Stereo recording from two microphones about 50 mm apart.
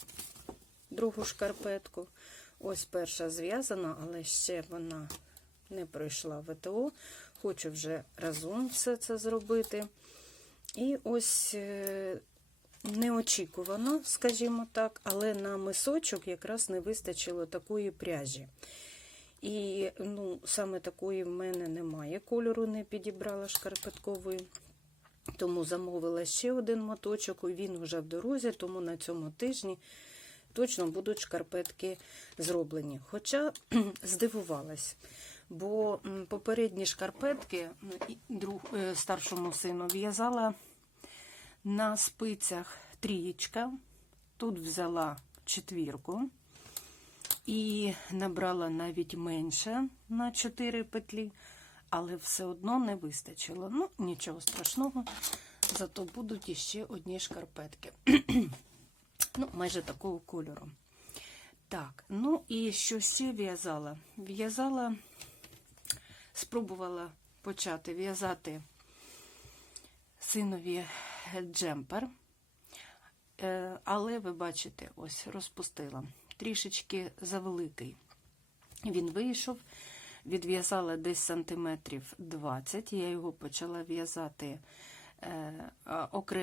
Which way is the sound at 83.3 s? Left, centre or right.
Left.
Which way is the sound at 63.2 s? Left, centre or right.
Left.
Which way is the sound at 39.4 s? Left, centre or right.
Left.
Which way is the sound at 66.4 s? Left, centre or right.
Centre.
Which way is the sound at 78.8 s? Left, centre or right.
Left.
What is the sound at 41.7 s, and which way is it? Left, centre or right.
Speech, left.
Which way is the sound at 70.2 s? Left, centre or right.
Left.